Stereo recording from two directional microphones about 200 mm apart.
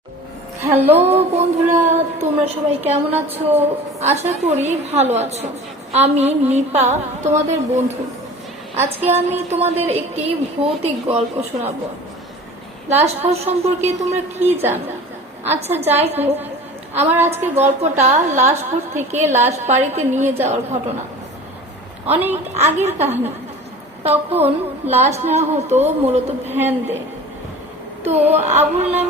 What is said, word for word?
Hello বন্ধুরা, তোমরা সবাই কেমন আছো? আশা করি ভালো আছো। আমি নিপা, তোমাদের বন্ধু। আজকে আমি তোমাদের একটি ভৌতিক গল্প শোনাবো। লাশঘর সম্পর্কে তোমরা কি জানো? আচ্ছা যাই হোক, আমার আজকের গল্পটা লাশঘর থেকে লাশ বাড়িতে নিয়ে যাওয়ার ঘটনা। অনেক আগের কাহিনী। তখন লাশ নেওয়া হতো মূলত ভ্যান দিয়ে। তো আবুল নাম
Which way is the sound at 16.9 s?
10° right (ahead or behind).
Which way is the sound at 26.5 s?
10° right (ahead or behind).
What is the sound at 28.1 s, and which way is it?
A woman's voice, 35° right (ahead or behind).